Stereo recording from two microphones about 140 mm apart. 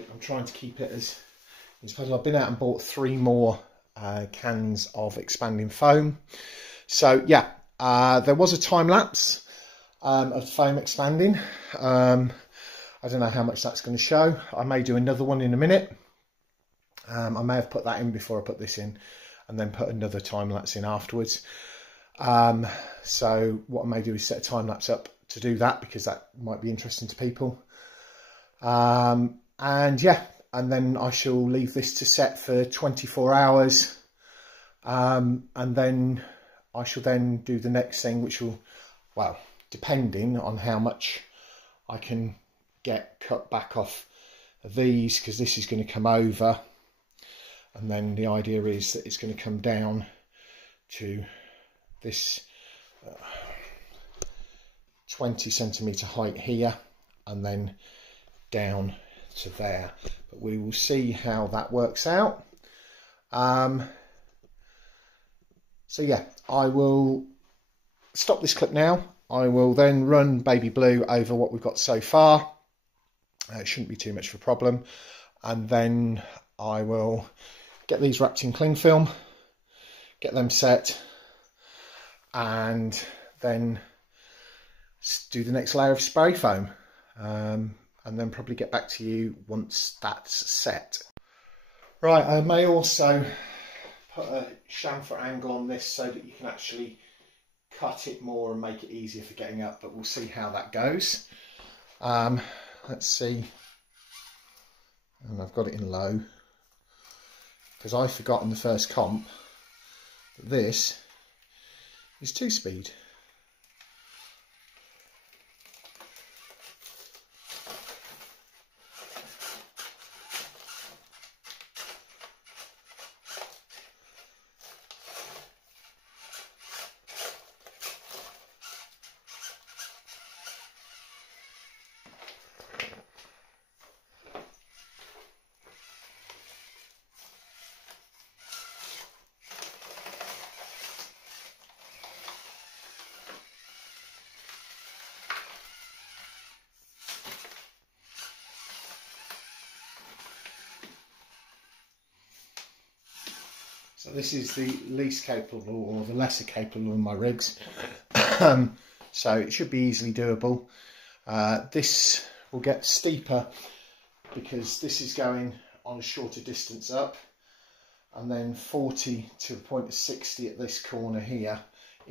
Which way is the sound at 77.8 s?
35° right (ahead or behind).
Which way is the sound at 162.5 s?
10° right (ahead or behind).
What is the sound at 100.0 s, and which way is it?
Speech, 90° right.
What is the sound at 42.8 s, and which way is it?
Speech, 55° right (ahead or behind).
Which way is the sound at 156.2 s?
65° right (ahead or behind).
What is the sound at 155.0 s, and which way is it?
Speech, 90° right.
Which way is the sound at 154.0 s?
90° right.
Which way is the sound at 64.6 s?
20° right (ahead or behind).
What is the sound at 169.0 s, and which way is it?
Speech, 40° right (ahead or behind).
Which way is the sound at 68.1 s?
10° left (ahead or behind).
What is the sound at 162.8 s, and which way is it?
Speech, 30° right (ahead or behind).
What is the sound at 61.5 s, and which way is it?
Speech, 25° right (ahead or behind).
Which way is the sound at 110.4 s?
40° left (ahead or behind).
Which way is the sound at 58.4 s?
55° right (ahead or behind).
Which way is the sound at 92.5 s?
50° right (ahead or behind).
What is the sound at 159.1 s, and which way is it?
Speech, 5° left (ahead or behind).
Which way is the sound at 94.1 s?
75° right (ahead or behind).